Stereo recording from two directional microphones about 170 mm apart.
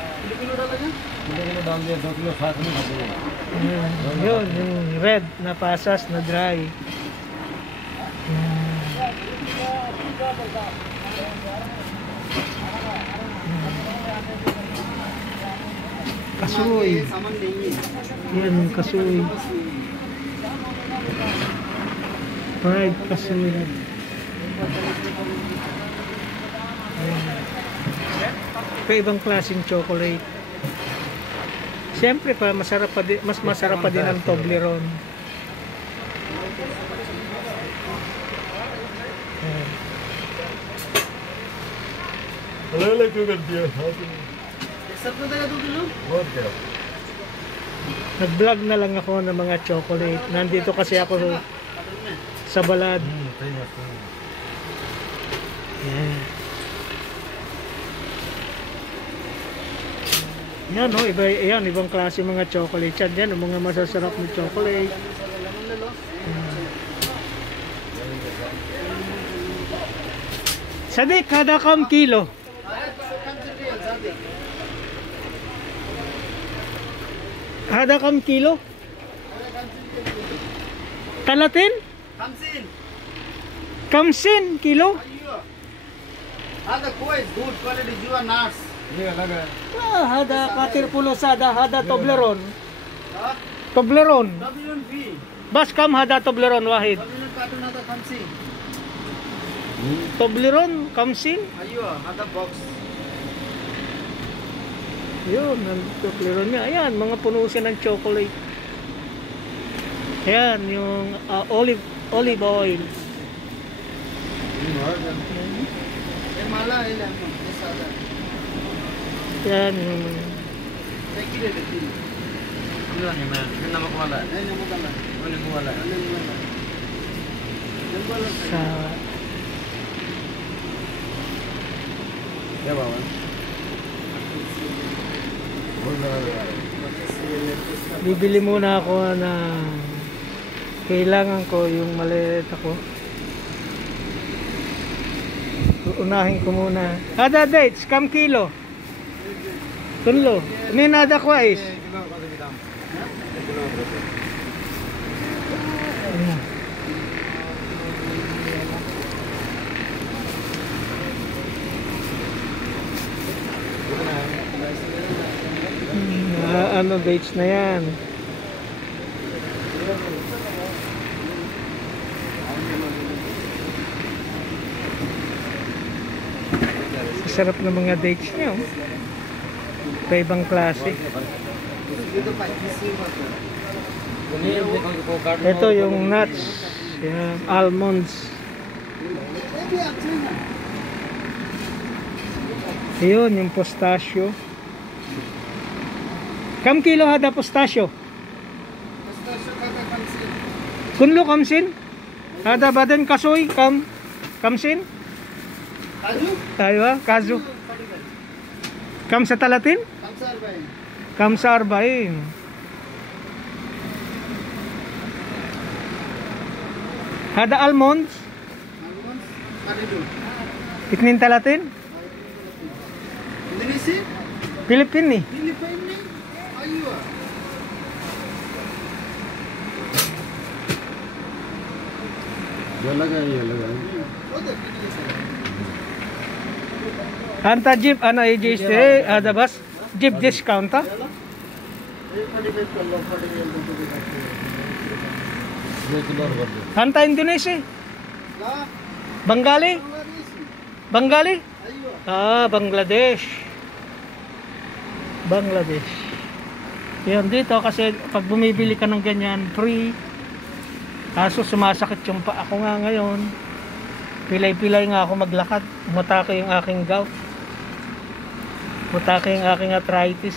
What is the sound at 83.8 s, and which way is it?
Speech, 10° left (ahead or behind).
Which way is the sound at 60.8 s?
20° left (ahead or behind).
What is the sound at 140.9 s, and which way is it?
Speech, 10° right (ahead or behind).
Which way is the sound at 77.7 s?
20° left (ahead or behind).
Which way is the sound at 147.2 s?
5° left (ahead or behind).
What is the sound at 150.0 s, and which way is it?
Speech, 15° left (ahead or behind).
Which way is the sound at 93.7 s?
20° left (ahead or behind).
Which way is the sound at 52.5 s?
20° left (ahead or behind).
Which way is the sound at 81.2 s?
5° left (ahead or behind).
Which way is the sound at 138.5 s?
5° right (ahead or behind).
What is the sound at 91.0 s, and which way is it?
Speech, 20° left (ahead or behind).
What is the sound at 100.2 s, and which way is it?
Speech, 30° left (ahead or behind).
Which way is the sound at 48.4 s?
20° left (ahead or behind).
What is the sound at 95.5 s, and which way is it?
Speech, 5° left (ahead or behind).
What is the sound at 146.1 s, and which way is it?
Speech, 25° right (ahead or behind).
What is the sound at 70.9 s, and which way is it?
Speech, 20° left (ahead or behind).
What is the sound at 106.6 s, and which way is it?
Speech, 20° left (ahead or behind).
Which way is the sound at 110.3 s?
20° left (ahead or behind).